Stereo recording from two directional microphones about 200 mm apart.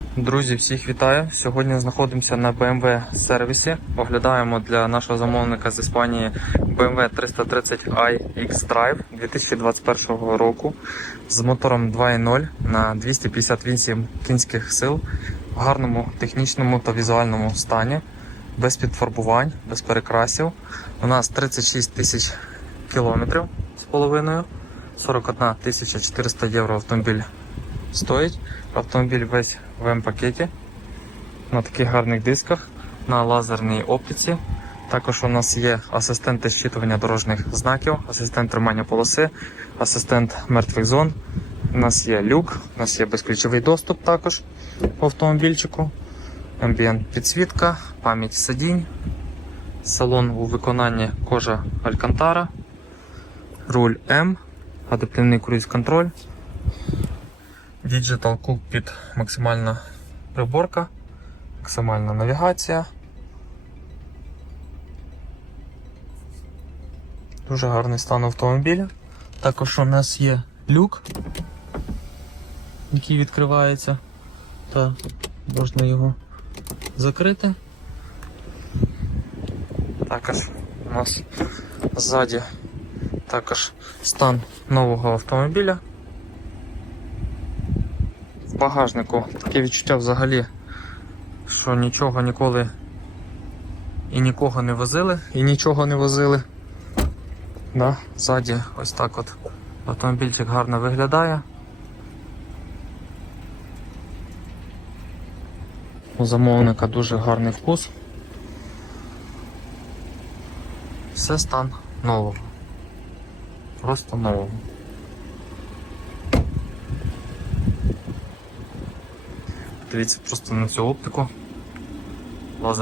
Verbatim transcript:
Друзі, всіх вітаю! Сьогодні знаходимося на бе ем ве сервісі. Оглядаємо для нашого замовника з Іспанії бе ем ве триста тридцять ай X-Drive дві тисячі двадцять першого року з мотором два нуль на двісті п'ятдесят вісім кінських сил в гарному технічному та візуальному стані, без підфарбувань, без перекрасів. У нас тридцять шість тисяч кілометрів з половиною, сорок одна тисяча чотириста євро автомобіль стоїть. Автомобіль весь в М-пакеті, на таких гарних дисках, на лазерній оптиці. Також у нас є асистент зчитування дорожніх знаків, асистент тримання полоси, асистент мертвих зон. У нас є люк, у нас є безключовий доступ також по автомобільчику, амбієнт підсвітка, пам'ять сидінь, салон у виконанні кожа Алькантара, руль М, адаптивний круїз-контроль, Digital Cockpit, максимальна приборка, максимальна навігація. Дуже гарний стан автомобіля. Також у нас є люк, який відкривається, та можна його закрити. Також у нас ззаді також стан нового автомобіля. В багажнику таке відчуття взагалі, що нічого ніколи і нікого не возили, і нічого не возили. Да? Ззаді ось так от автомобільчик гарно виглядає. У замовника дуже гарний вкус. Все стан нового. Просто нового. Дивіться просто на цю оптику.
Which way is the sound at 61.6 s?
10° left (ahead or behind).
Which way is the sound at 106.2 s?
20° left (ahead or behind).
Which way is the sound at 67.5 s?
15° left (ahead or behind).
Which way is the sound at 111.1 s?
15° left (ahead or behind).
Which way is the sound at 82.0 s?
20° left (ahead or behind).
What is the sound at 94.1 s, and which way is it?
Speech, 5° left (ahead or behind).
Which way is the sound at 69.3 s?
Centre (ahead or behind).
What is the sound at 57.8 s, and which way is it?
Speech, 10° left (ahead or behind).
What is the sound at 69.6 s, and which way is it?
Speech, 10° right (ahead or behind).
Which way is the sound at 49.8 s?
10° left (ahead or behind).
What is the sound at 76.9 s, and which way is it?
Speech, 30° right (ahead or behind).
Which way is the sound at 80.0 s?
15° left (ahead or behind).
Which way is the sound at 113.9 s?
15° left (ahead or behind).